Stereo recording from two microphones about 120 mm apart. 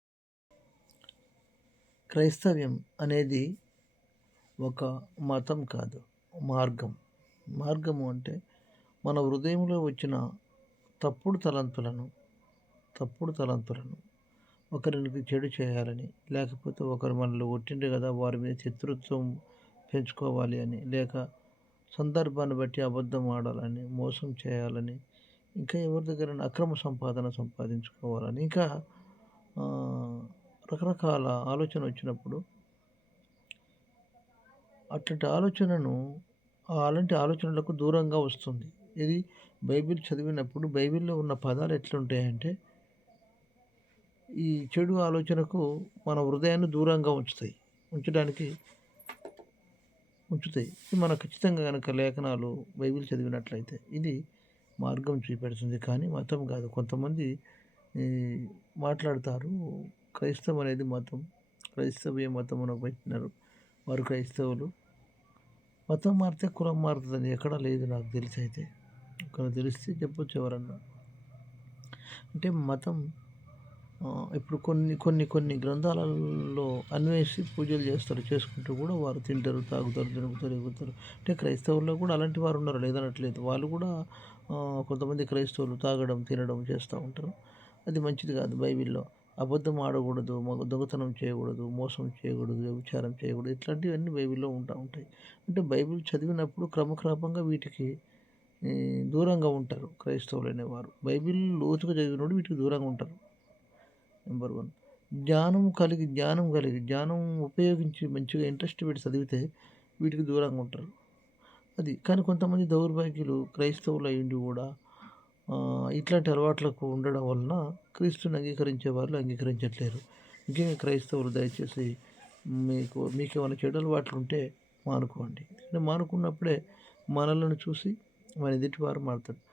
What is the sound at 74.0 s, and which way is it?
Speech, 15° left (ahead or behind).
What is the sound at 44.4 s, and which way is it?
Speech, 15° left (ahead or behind).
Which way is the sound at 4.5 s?
15° left (ahead or behind).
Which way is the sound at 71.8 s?
15° left (ahead or behind).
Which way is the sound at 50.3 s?
15° left (ahead or behind).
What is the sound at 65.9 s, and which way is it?
Speech, 20° left (ahead or behind).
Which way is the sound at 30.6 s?
10° left (ahead or behind).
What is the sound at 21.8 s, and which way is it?
Speech, 10° left (ahead or behind).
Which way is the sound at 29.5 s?
10° left (ahead or behind).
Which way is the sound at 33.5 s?
10° left (ahead or behind).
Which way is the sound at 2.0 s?
20° left (ahead or behind).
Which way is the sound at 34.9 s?
10° left (ahead or behind).